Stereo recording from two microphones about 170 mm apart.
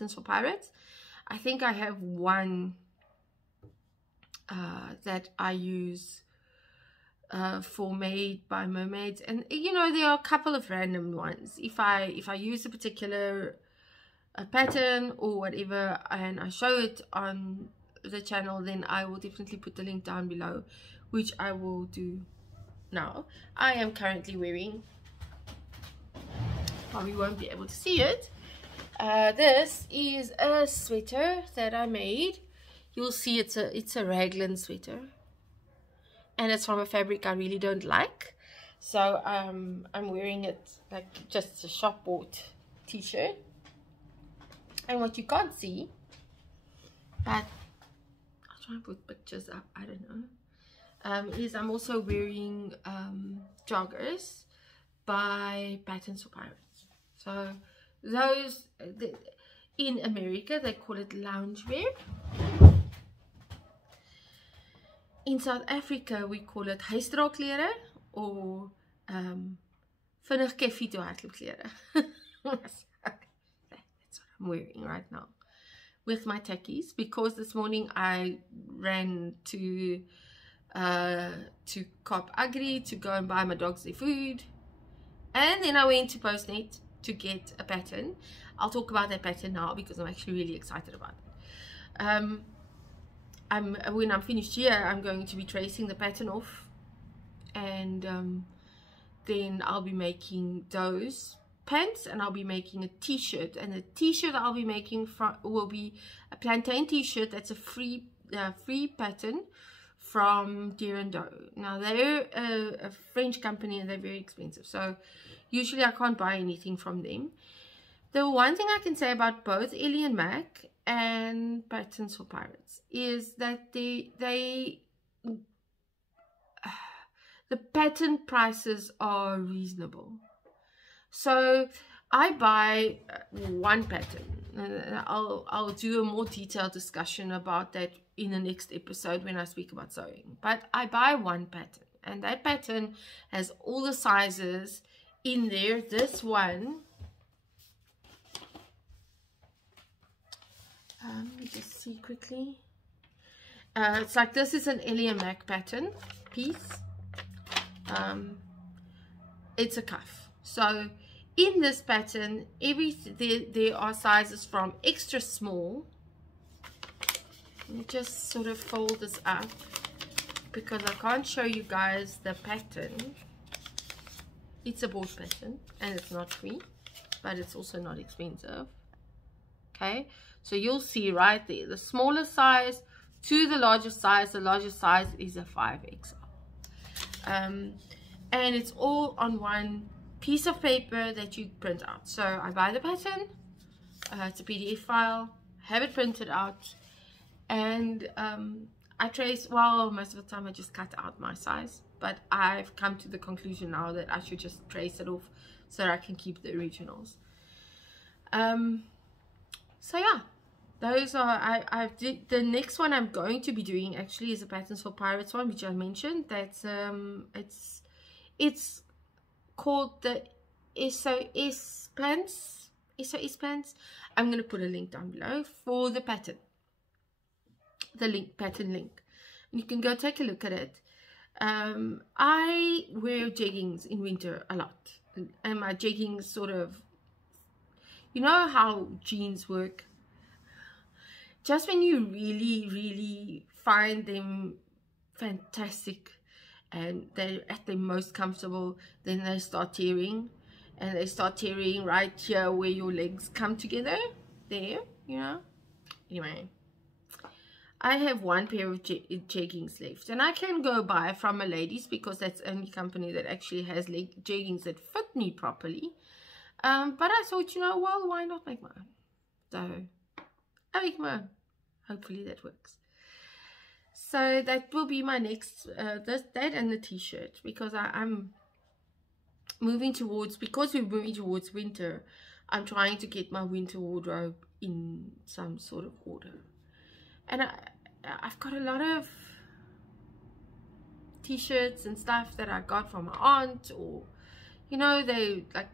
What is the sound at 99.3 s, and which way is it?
A woman's voice, 5° right (ahead or behind).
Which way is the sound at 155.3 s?
Centre (ahead or behind).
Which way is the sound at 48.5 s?
5° left (ahead or behind).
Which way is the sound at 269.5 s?
5° right (ahead or behind).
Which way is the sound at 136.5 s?
Centre (ahead or behind).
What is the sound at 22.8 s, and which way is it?
Speech, 5° right (ahead or behind).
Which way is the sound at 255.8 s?
5° right (ahead or behind).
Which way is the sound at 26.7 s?
5° left (ahead or behind).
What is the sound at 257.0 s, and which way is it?
Speech, 10° right (ahead or behind).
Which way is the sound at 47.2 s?
Centre (ahead or behind).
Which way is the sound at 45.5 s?
10° right (ahead or behind).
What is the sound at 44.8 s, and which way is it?
Speech, 15° right (ahead or behind).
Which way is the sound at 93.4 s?
5° right (ahead or behind).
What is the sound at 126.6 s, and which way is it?
A woman's voice, 5° right (ahead or behind).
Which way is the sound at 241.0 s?
5° right (ahead or behind).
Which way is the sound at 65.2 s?
Centre (ahead or behind).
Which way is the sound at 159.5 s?
Centre (ahead or behind).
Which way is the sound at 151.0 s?
20° left (ahead or behind).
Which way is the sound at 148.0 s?
40° left (ahead or behind).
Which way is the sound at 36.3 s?
Centre (ahead or behind).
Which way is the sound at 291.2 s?
10° right (ahead or behind).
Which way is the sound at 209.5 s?
5° right (ahead or behind).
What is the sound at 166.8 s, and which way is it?
Computer keyboard, 5° right (ahead or behind).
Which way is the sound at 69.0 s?
Centre (ahead or behind).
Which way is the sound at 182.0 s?
5° left (ahead or behind).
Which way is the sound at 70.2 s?
Centre (ahead or behind).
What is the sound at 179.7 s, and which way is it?
A woman's voice, 5° left (ahead or behind).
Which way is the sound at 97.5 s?
5° right (ahead or behind).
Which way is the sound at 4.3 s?
5° right (ahead or behind).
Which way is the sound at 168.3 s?
Centre (ahead or behind).